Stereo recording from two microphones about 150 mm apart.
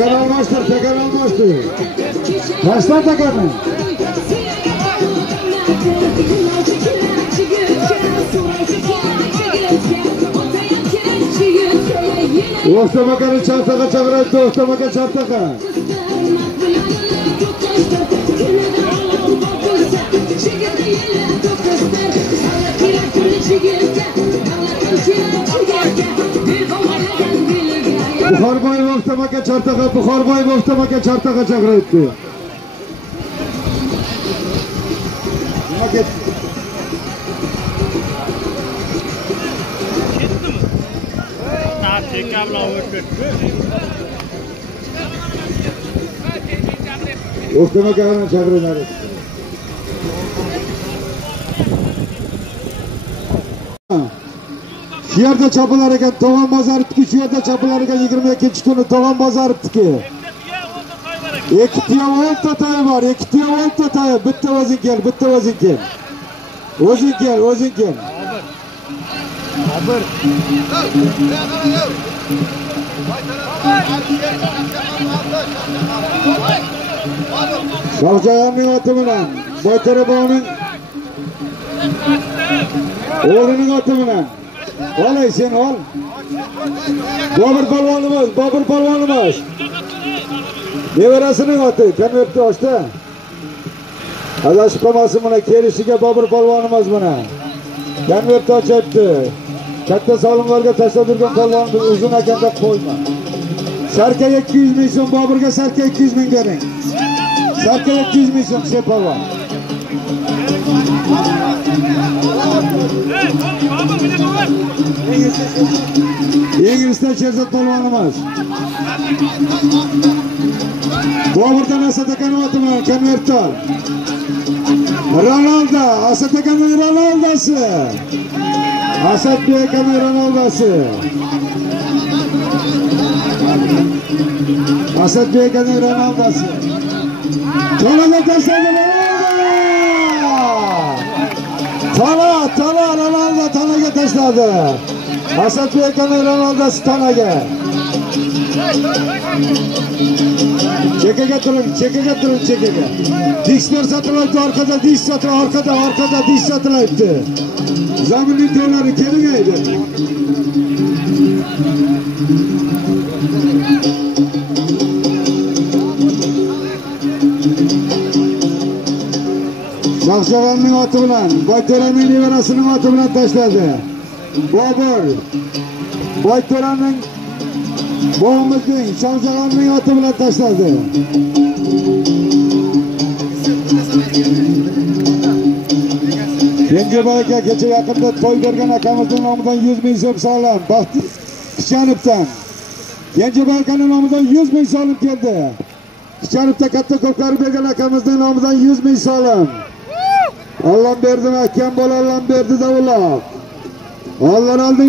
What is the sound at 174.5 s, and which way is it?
A man's voice, 90° right.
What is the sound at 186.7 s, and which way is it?
A man's voice, 50° right (ahead or behind).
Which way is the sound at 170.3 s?
55° right (ahead or behind).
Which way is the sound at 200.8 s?
Centre (ahead or behind).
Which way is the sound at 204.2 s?
Centre (ahead or behind).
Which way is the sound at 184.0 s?
55° right (ahead or behind).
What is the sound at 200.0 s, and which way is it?
Vehicle, centre (ahead or behind).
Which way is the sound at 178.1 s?
60° right (ahead or behind).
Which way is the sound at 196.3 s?
90° right.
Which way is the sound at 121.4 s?
65° right (ahead or behind).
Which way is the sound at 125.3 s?
55° right (ahead or behind).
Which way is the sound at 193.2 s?
50° right (ahead or behind).